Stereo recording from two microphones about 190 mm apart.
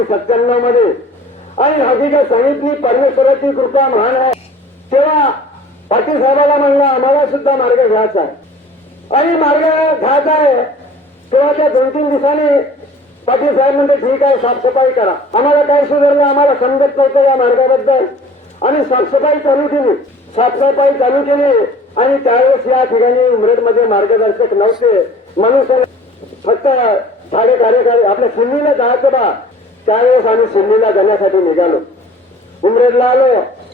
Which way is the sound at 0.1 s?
35° left (ahead or behind).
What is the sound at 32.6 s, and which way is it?
A man's voice, 30° left (ahead or behind).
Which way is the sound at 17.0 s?
30° left (ahead or behind).